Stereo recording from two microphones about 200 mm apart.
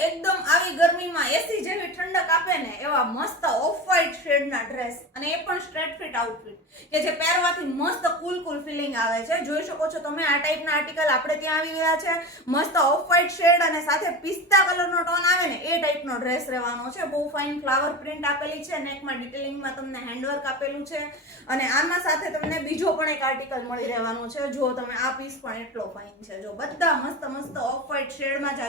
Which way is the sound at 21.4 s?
15° left (ahead or behind).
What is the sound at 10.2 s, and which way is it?
A woman's voice, 10° left (ahead or behind).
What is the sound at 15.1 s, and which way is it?
A woman's voice, 15° left (ahead or behind).